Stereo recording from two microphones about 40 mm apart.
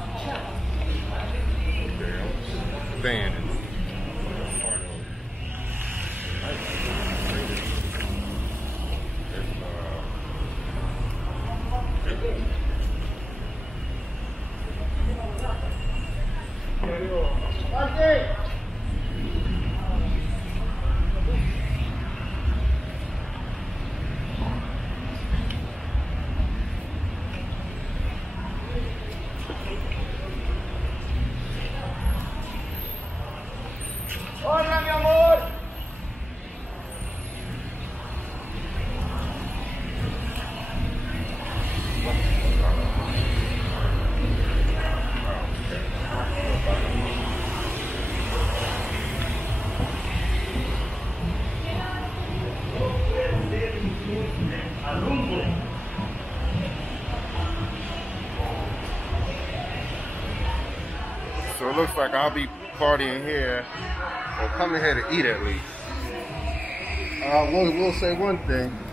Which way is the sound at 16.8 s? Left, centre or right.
Centre.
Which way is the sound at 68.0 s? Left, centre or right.
Left.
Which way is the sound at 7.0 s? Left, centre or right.
Right.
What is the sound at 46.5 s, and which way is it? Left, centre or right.
Music, centre.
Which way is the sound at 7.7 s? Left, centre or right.
Right.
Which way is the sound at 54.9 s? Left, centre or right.
Centre.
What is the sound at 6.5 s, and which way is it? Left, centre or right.
Vehicle, right.